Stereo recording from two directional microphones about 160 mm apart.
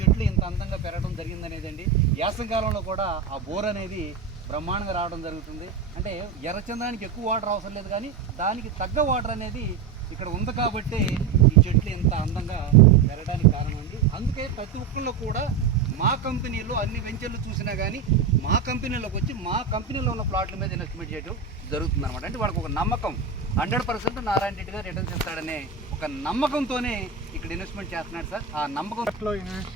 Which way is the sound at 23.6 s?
10° left (ahead or behind).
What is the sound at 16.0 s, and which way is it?
Speech, 65° right (ahead or behind).